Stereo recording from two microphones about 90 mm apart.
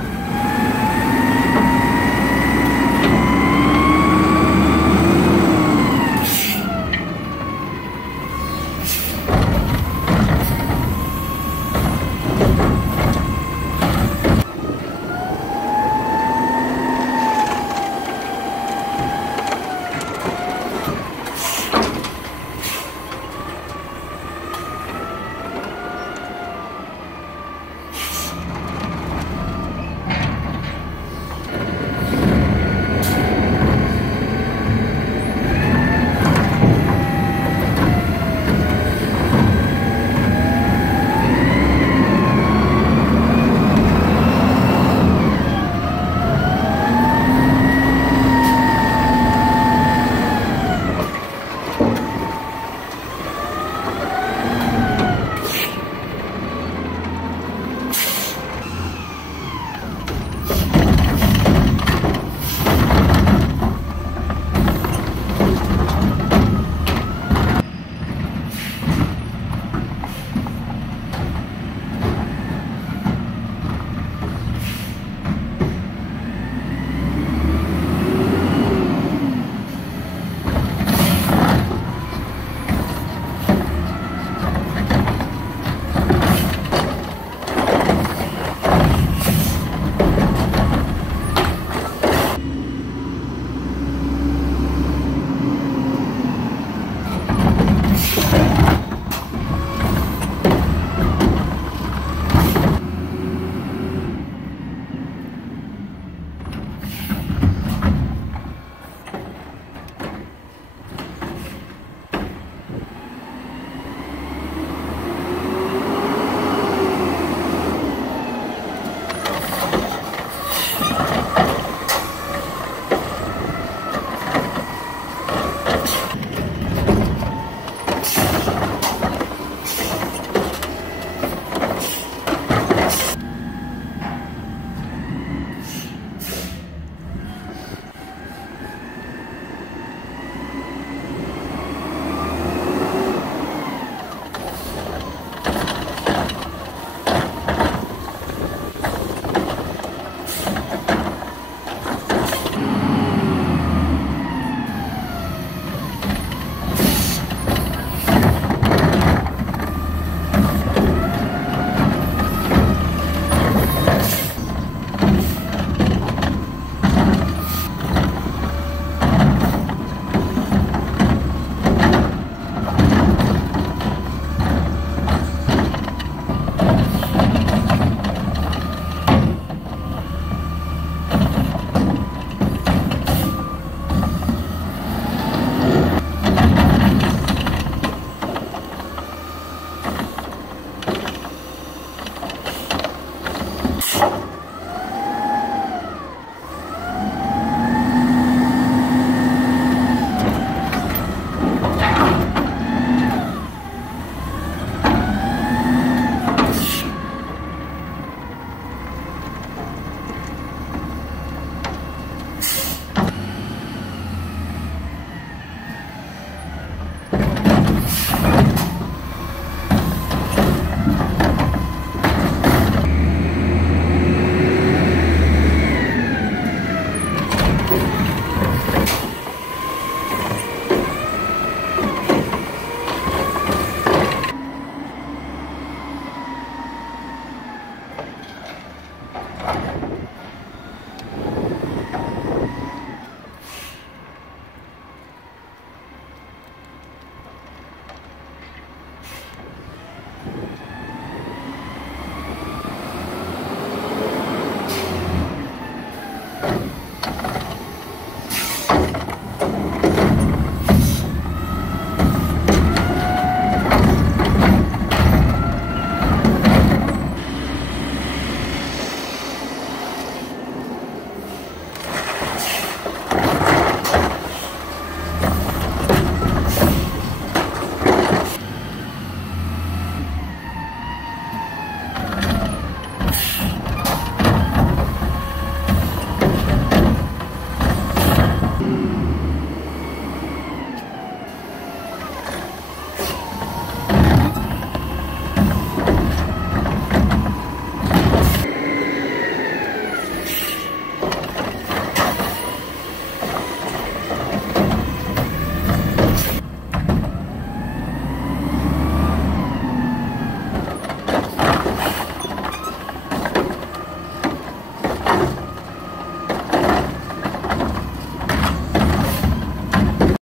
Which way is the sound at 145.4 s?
5° left (ahead or behind).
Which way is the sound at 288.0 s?
10° left (ahead or behind).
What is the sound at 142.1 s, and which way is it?
Vehicle, 30° right (ahead or behind).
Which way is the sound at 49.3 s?
15° right (ahead or behind).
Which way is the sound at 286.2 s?
Centre (ahead or behind).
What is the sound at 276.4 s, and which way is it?
Vehicle, 25° right (ahead or behind).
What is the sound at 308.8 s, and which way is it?
Vehicle, 20° right (ahead or behind).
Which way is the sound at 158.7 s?
Centre (ahead or behind).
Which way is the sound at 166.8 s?
Centre (ahead or behind).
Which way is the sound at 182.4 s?
10° right (ahead or behind).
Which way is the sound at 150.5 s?
10° right (ahead or behind).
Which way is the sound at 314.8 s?
10° right (ahead or behind).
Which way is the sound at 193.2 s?
20° right (ahead or behind).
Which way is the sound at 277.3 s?
30° right (ahead or behind).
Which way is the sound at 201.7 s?
10° right (ahead or behind).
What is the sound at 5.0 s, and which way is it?
Vehicle, 35° right (ahead or behind).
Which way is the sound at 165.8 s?
10° right (ahead or behind).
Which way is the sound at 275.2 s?
15° right (ahead or behind).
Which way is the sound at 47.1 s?
25° right (ahead or behind).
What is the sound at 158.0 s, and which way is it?
Vehicle, centre (ahead or behind).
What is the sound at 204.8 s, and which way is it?
Vehicle, 25° right (ahead or behind).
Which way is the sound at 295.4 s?
10° right (ahead or behind).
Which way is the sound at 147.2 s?
Centre (ahead or behind).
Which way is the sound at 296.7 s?
10° right (ahead or behind).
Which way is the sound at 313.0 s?
15° right (ahead or behind).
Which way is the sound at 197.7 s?
20° right (ahead or behind).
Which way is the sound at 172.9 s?
5° right (ahead or behind).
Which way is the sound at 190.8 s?
5° right (ahead or behind).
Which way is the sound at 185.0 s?
Centre (ahead or behind).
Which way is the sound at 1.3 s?
Centre (ahead or behind).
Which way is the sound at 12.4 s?
15° right (ahead or behind).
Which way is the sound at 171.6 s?
10° right (ahead or behind).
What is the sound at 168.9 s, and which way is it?
Printer, 10° right (ahead or behind).